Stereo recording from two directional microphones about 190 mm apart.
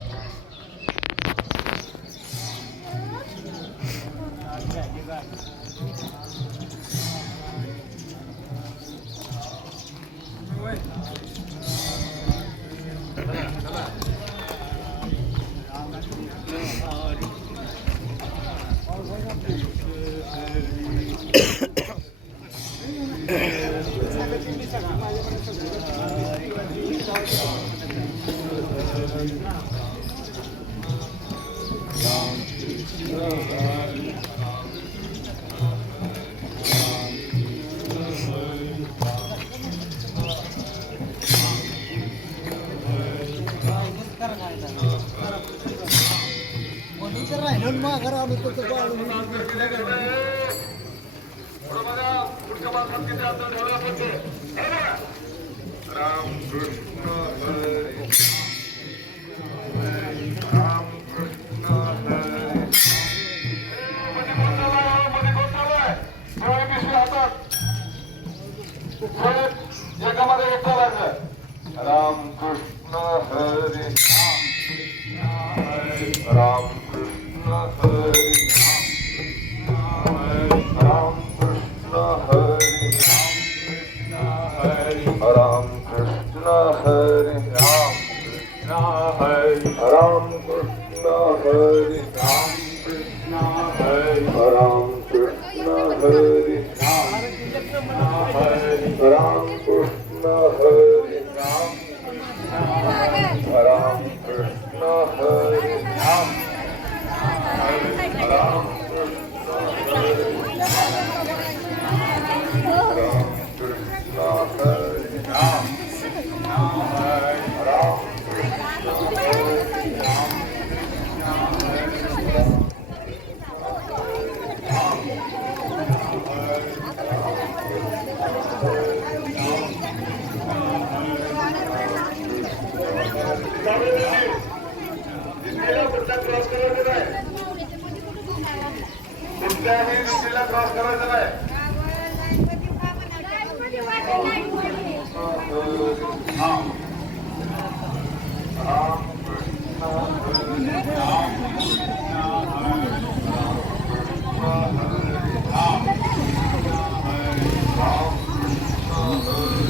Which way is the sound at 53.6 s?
35° left (ahead or behind).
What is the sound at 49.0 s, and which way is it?
Speech, 25° left (ahead or behind).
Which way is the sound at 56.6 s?
60° left (ahead or behind).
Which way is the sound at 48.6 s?
45° left (ahead or behind).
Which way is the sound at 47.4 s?
Centre (ahead or behind).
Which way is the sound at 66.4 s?
35° left (ahead or behind).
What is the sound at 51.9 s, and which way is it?
Speech, 25° left (ahead or behind).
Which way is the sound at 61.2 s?
55° left (ahead or behind).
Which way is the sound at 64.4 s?
45° left (ahead or behind).